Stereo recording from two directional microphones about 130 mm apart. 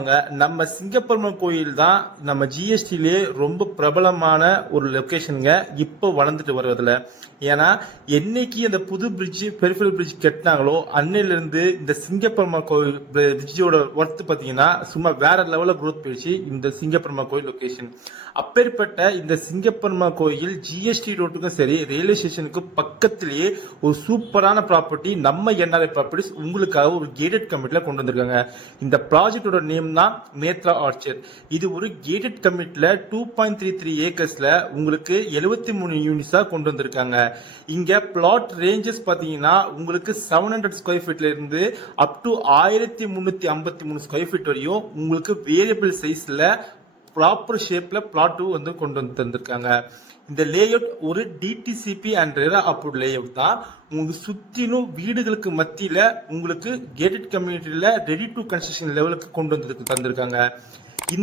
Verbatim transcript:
நம்ம சிங்கப்பெருமாள் கோயில் தான் நம்ம ஜிஎஸ்டிலே ரொம்ப பிரபலமான ஒரு லொகேஷனுங்க இப்போ வளர்ந்துட்டு வருவதில். ஏன்னா என்னைக்கு அந்த புது பிரிட்ஜ் பெரிஃபரல் பிரிட்ஜ் கட்டினாங்களோ அன்னையிலிருந்து இந்த சிங்கப்பெருமாள் கோயில் பிரிட்ஜோட ஒர்த்து பார்த்தீங்கன்னா சும்மா வேற லெவலில் குரோத் போயிடுச்சு இந்த சிங்கப்பெருமாள் கோயில் லொகேஷன். அப்பேற்பட்ட இந்த சிங்கப்பெருமாள் கோயில் ஜிஎஸ்டி ரோட்டுக்கும் சரி ரயில்வே ஸ்டேஷனுக்கும் பக்கத்திலேயே ஒரு சூப்பரான ப்ராப்பர்ட்டி நம்ம என்ஆர்ஐ ப்ராப்பர்ட்டிஸ் உங்களுக்காக ஒரு கேட்டட் கமிட்டியில் கொண்டு வந்திருக்காங்க. இந்த ப்ராஜெக்டோட நேம் தான் நேத்ரா ஆர்ச்சர். இது ஒரு gated கமிட்டில two point three three ஏக்கர்ஸ்ல உங்களுக்கு எழுபத்தி மூணு யூனிட்ஸா கொண்டு வந்திருக்காங்க. இங்க பிளாட் ரேஞ்சஸ் பாத்தீங்கன்னா உங்களுக்கு செவன் ஹண்ட்ரட் ஸ்கொயர் ஃபீட்ல இருந்து அப் டு ஆயிரத்தி முன்னூத்தி ஐம்பத்தி மூணு ஸ்கொயர் ஃபீட் வரையும் உங்களுக்கு வேரியபிள் சைஸ்ல ப்ராப்பர் ஷேப்ல பிளாட் வந்து கொண்டு வந்து தந்திருக்காங்க. இந்த லேஅவுட் ஒரு DTCP and RERA approved layout தான். உங்களுக்கு சுத்திலும் வீடுகளுக்கு மத்தியில உங்களுக்கு கேட்டட் கம்யூனிட்டியில ரெடி டு கன்ஸ்ட்ரக்ஷன் லெவலுக்கு கொண்டு வந்து தந்திருக்காங்க.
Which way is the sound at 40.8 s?
40° right (ahead or behind).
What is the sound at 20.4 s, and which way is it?
A man's voice, 40° right (ahead or behind).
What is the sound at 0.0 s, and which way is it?
A man's voice, 40° right (ahead or behind).